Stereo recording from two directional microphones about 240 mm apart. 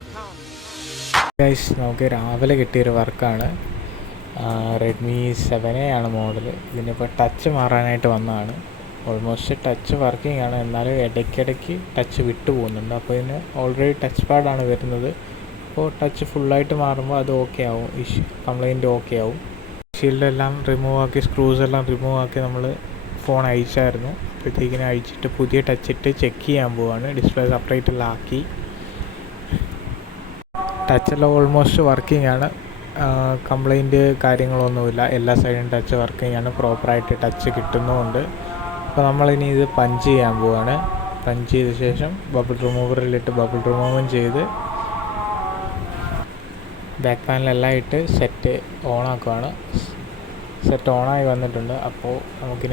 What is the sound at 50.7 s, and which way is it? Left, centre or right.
Speech, left.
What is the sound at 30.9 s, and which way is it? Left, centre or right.
Speech, left.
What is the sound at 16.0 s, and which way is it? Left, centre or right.
Speech, left.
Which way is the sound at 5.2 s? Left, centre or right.
Left.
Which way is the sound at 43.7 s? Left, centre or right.
Left.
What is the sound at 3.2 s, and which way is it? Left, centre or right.
Speech, left.